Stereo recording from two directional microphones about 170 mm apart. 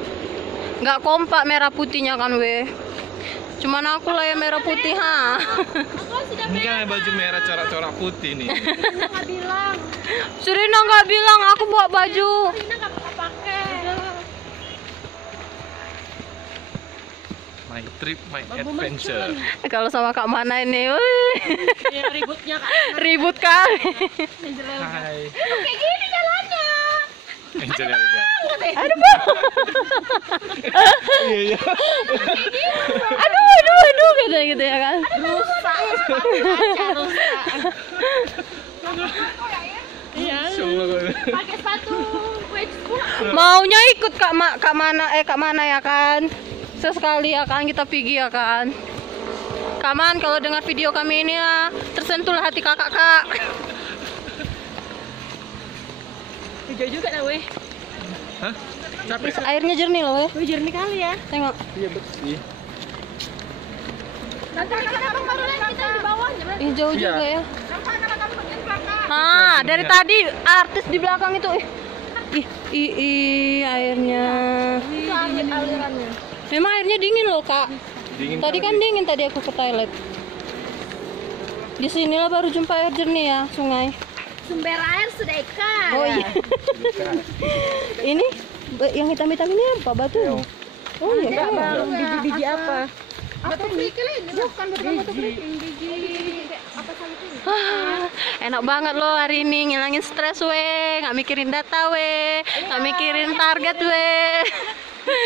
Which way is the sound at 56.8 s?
15° left (ahead or behind).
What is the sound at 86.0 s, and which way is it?
Speech, 35° left (ahead or behind).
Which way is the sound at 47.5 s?
5° left (ahead or behind).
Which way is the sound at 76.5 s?
35° left (ahead or behind).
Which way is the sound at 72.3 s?
30° left (ahead or behind).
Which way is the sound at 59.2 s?
5° right (ahead or behind).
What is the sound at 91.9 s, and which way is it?
Speech, 5° right (ahead or behind).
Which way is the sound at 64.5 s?
15° right (ahead or behind).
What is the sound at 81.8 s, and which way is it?
Speech, 35° left (ahead or behind).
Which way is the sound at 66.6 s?
30° left (ahead or behind).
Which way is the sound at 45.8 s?
25° left (ahead or behind).